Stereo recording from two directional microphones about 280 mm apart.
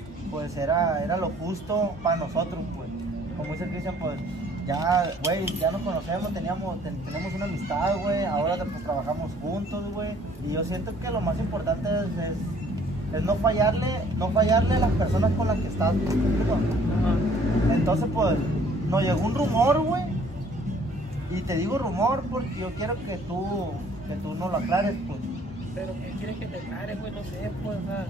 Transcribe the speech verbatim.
pues era, era lo justo para nosotros, pues. Como dice Cristian, pues ya, güey, ya nos conocemos, teníamos, ten, tenemos una amistad, güey, ahora pues trabajamos juntos, güey. Y yo siento que lo más importante es, es, es no fallarle, no fallarle a las personas con las que estás, güey. Uh-huh. Entonces, pues, nos llegó un rumor, güey. Y te digo rumor porque yo quiero que tú, que tú no lo aclares, pues. Pero ¿qué quieres que te aclare, pues? No sé, pues, o sea,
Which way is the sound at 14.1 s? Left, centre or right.
Centre.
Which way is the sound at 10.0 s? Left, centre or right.
Centre.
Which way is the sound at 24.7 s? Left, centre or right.
Centre.